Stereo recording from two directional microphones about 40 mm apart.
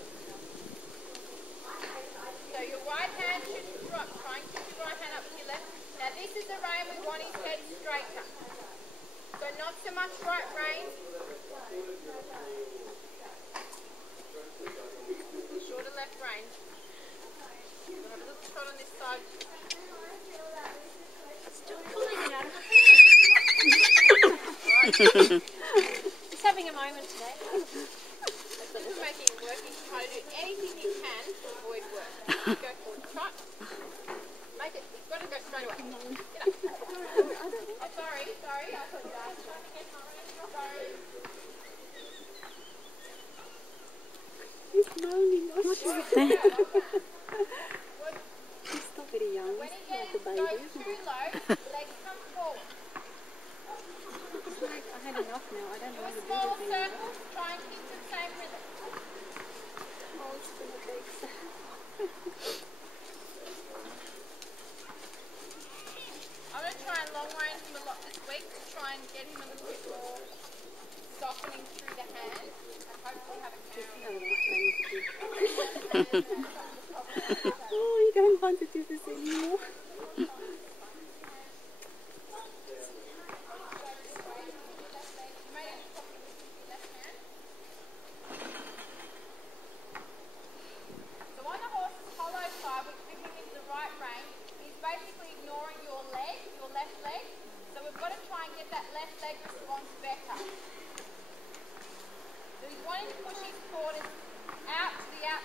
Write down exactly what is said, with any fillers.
So your right hand should drop. Try and keep your right hand up with your left. Now this is the rein. We want his head straighter. So not so much right rein. Shorter left rein. We'll have a little shot on this side. Still pulling it out of my hand. He's having a moment today. Just making it work. You can try to do anything you can to avoid work. Go forward, trot. Make it. You've got to go straight away. Get up. Oh, sorry, sorry. I thought you were trying to get home. Sorry. He's moaning. What's that? He's still very young. When he gets like too low, legs come forward. It's like I had enough now. I don't know what to do. Small circles. Try and keep the same rhythm. Oh, it's still a big I'm going to try and long rein him a lot this week to try and get him a little bit more softening through the hand and hopefully have a cow. Oh, you don't want to do this anymore.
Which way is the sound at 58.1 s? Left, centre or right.
Left.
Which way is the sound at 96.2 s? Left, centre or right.
Centre.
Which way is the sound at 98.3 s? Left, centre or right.
Centre.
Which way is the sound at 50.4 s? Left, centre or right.
Centre.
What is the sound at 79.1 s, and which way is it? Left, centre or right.
Speech, left.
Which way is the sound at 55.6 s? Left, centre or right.
Centre.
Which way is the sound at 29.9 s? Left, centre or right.
Centre.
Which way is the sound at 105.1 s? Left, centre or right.
Left.